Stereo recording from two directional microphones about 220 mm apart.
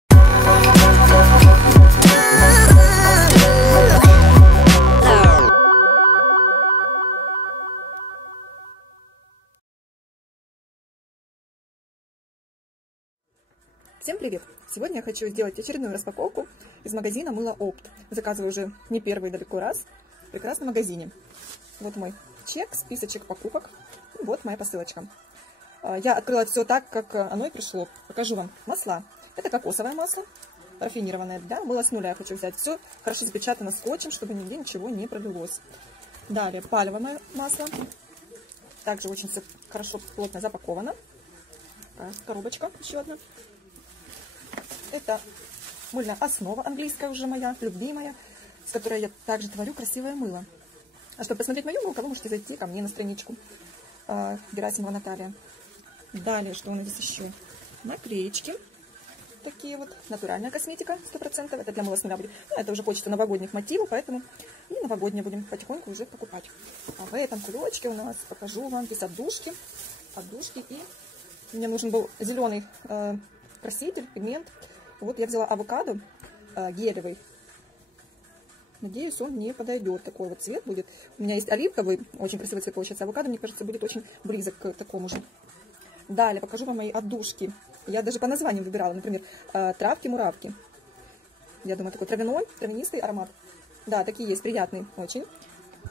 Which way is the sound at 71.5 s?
15° right (ahead or behind).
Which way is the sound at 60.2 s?
10° right (ahead or behind).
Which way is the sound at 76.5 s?
15° right (ahead or behind).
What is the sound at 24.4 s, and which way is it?
A woman's voice, 15° right (ahead or behind).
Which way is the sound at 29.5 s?
15° right (ahead or behind).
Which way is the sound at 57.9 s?
25° right (ahead or behind).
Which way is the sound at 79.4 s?
20° right (ahead or behind).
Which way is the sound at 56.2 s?
25° right (ahead or behind).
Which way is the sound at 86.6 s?
25° right (ahead or behind).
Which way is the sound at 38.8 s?
10° right (ahead or behind).